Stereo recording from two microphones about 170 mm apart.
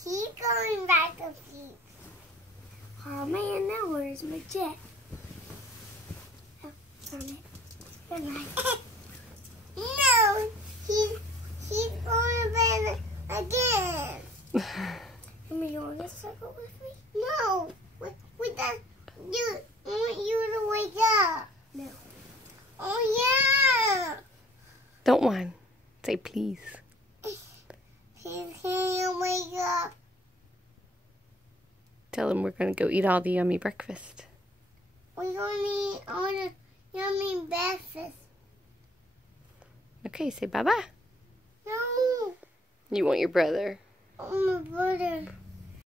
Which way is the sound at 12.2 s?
15° right (ahead or behind).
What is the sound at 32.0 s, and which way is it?
Speech, 5° right (ahead or behind).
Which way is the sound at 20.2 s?
10° right (ahead or behind).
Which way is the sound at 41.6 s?
20° right (ahead or behind).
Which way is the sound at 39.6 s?
5° right (ahead or behind).